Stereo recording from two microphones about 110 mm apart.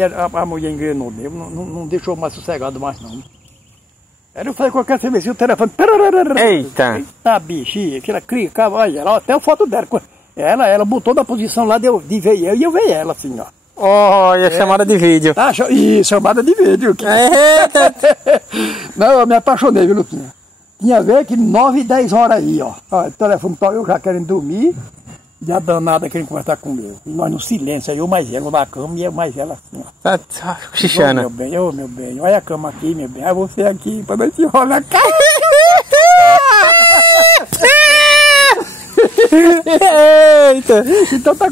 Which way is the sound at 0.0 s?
10° right (ahead or behind).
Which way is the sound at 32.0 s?
55° right (ahead or behind).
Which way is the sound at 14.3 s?
20° right (ahead or behind).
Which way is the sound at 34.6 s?
45° right (ahead or behind).